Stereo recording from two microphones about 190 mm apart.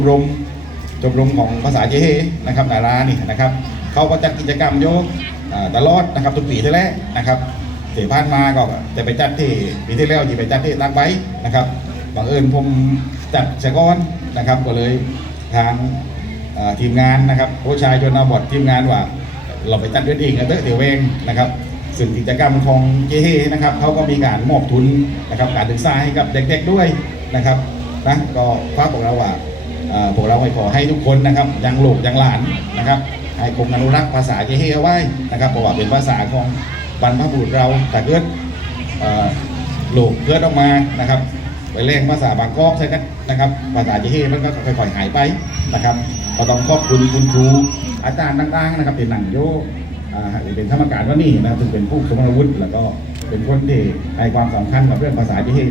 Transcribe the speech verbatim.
รมชมรมของภาษาเจเฮนะครับนารานี่นะครับเขาก็จัดกิจกรรมโยกตลอดนะครับทุกปีที่แล้วนะครับเที่ผ่านมาก็จะไปจัดที่ปีที่แล้วที่ไปจัดที่ตากใบนะครับบังเอิญผมจัดเสก้อนนะครับก็เลยทางทีมงานนะครับผู้ชายชนบททีมงานว่าเราไปจัดด้วยเองกันเตอะเดี๋ยวเองนะครับซึ่งกิจกรรมของเจเฮนะครับเขาก็มีการมอบทุนนะครับการศึกษาให้กับเด็กๆด้วยนะครับนะก็ฝากบอกเราว่าพวกเราขอให้ทุกคนนะครับยังลูกยังหลานนะครับให้คงอนุรักษ์ภาษาเจเฮเอาไว้นะครับเพราะว่าเป็นภาษาของบรรพบุรุษเราแต่เกิดลูกเกิดออกมานะครับไปเล่นภาษาบางกอกใช่กันนะครับภาษาเจเฮมันก็ค่อยๆหายไปนะครับก็ต้องขอบคุณคุณครูอาจารย์ต่างๆนะครับเป็นหนังโยเป็นธรรมการว่านี่นะถึงเป็นผู้สมรวุฒิแล้วก็เป็นคนที่ให้ความสำคัญกับเรื่องภาษาเจเฮ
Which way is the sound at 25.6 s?
60° left (ahead or behind).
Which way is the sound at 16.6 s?
60° left (ahead or behind).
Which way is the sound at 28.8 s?
65° left (ahead or behind).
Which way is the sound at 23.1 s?
65° left (ahead or behind).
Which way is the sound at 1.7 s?
60° left (ahead or behind).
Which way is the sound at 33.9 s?
60° left (ahead or behind).